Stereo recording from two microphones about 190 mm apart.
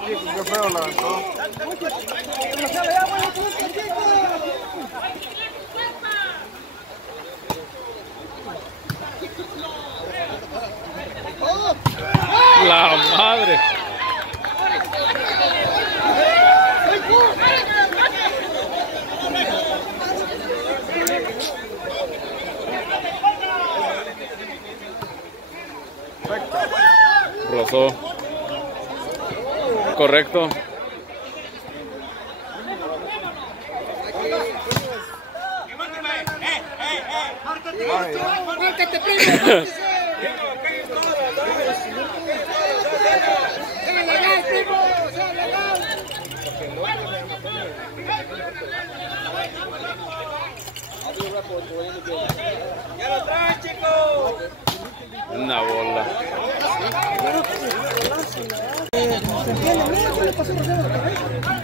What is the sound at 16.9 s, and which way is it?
Chatter, 65° left (ahead or behind).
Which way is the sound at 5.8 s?
60° left (ahead or behind).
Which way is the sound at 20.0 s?
65° left (ahead or behind).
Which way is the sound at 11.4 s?
65° left (ahead or behind).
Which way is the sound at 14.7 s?
65° left (ahead or behind).